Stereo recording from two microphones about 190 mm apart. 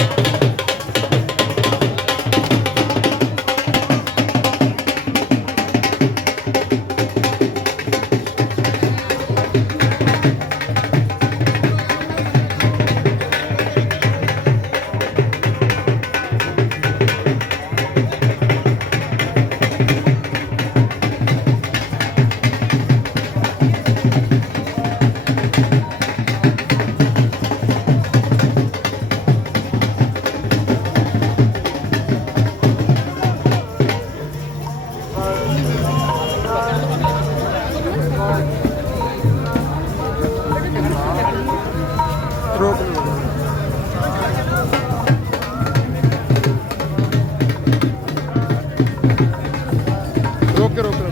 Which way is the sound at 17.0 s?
50° left (ahead or behind).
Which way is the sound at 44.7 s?
55° left (ahead or behind).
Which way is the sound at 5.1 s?
35° left (ahead or behind).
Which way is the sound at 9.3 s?
55° left (ahead or behind).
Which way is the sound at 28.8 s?
55° left (ahead or behind).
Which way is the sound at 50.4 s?
70° left (ahead or behind).